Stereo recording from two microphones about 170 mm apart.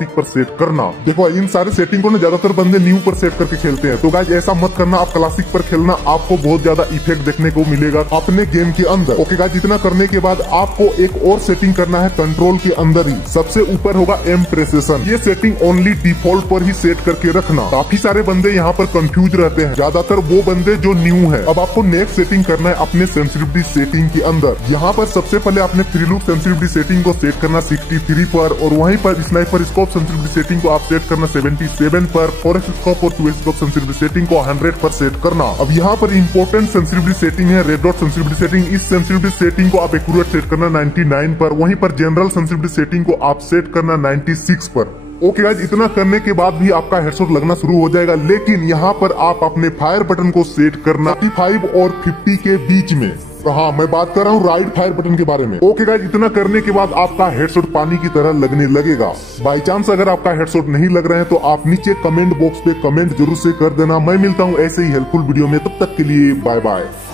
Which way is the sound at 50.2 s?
5° left (ahead or behind).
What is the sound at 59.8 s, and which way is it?
A man's voice, 10° left (ahead or behind).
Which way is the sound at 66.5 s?
25° left (ahead or behind).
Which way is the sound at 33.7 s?
10° left (ahead or behind).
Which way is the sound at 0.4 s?
15° left (ahead or behind).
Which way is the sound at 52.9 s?
35° left (ahead or behind).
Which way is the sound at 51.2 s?
25° left (ahead or behind).